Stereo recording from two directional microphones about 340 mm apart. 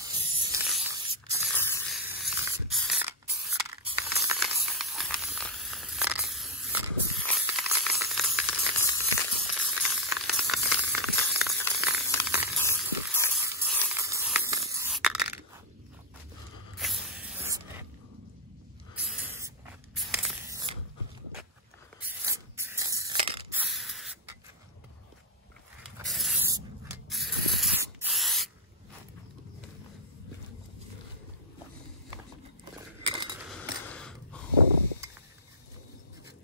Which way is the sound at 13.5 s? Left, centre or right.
Centre.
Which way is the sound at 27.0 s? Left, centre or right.
Centre.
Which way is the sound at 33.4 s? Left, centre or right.
Centre.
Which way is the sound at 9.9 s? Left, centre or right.
Centre.